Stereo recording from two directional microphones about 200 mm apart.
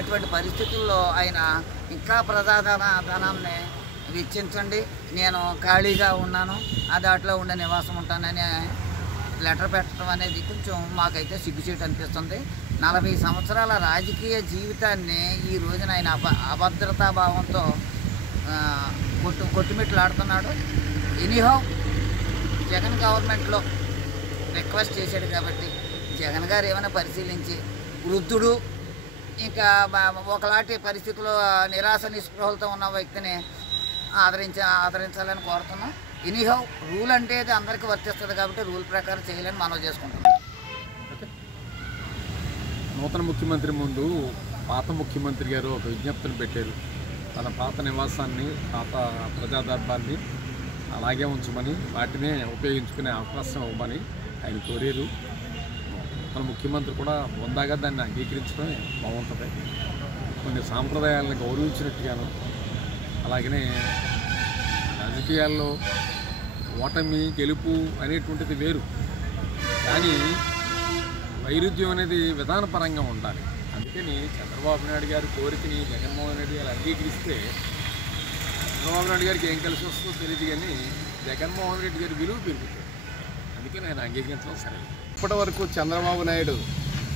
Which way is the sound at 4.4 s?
15° right (ahead or behind).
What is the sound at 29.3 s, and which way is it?
Speech, 15° right (ahead or behind).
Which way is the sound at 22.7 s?
15° right (ahead or behind).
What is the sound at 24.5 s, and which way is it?
Speech, 15° right (ahead or behind).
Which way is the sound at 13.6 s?
20° right (ahead or behind).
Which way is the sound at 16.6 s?
15° right (ahead or behind).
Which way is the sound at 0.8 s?
20° right (ahead or behind).